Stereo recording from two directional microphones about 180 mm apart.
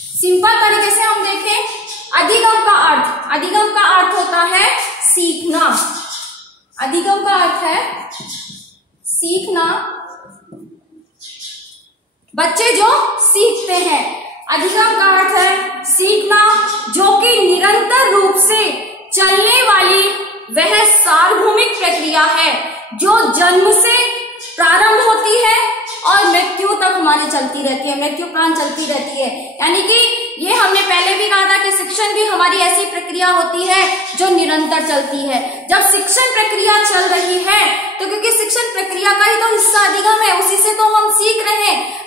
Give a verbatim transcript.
Simple तरीके से हम देखें अधिगम का अर्थ, अधिगम का अर्थ होता है सीखना, अधिगम का अर्थ है सीखना, बच्चे जो सीखते हैं। अधिगम का अर्थ है सीखना जो कि निरंतर रूप से चलने वाली वह सार्वभौमिक प्रक्रिया है जो जन्म से प्रारंभ होती है और मृत्यु तक हमारी चलती रहती है, मृत्यु प्रांत चलती रहती है। यानी कि ये हमने पहले भी कहा था कि शिक्षण भी हमारी ऐसी प्रक्रिया होती है जो निरंतर चलती है। जब शिक्षण प्रक्रिया चल रही है तो क्योंकि शिक्षण प्रक्रिया का ही तो हिस्सा अधिगम है, उसी से तो हम सीख रहे हैं।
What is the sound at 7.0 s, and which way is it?
A woman's voice, 10° left (ahead or behind).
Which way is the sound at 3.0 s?
5° right (ahead or behind).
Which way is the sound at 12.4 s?
Centre (ahead or behind).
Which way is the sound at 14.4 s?
20° right (ahead or behind).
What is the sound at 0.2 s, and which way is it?
A woman's voice, 15° right (ahead or behind).